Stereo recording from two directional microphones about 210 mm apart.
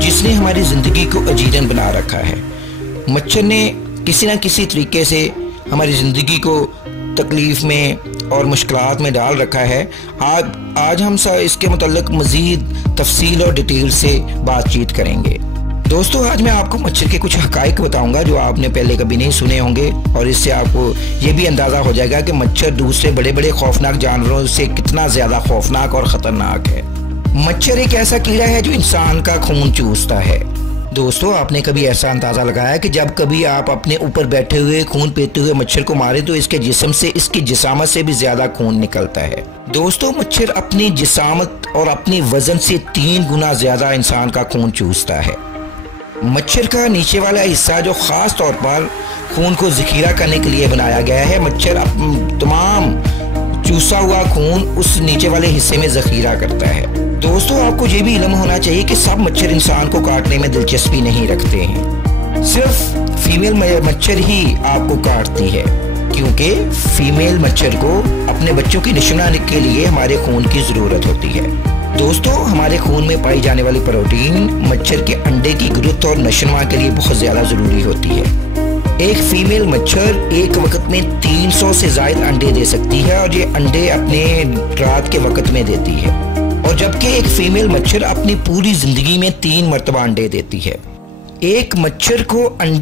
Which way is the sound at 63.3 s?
40° left (ahead or behind).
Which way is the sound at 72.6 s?
40° left (ahead or behind).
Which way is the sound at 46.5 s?
35° left (ahead or behind).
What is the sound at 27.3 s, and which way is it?
Speech, 35° left (ahead or behind).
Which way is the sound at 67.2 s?
40° left (ahead or behind).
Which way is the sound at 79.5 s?
40° left (ahead or behind).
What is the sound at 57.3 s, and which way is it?
Speech, 35° left (ahead or behind).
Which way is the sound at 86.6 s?
35° left (ahead or behind).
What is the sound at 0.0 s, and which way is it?
Speech, 35° left (ahead or behind).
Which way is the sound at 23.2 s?
35° left (ahead or behind).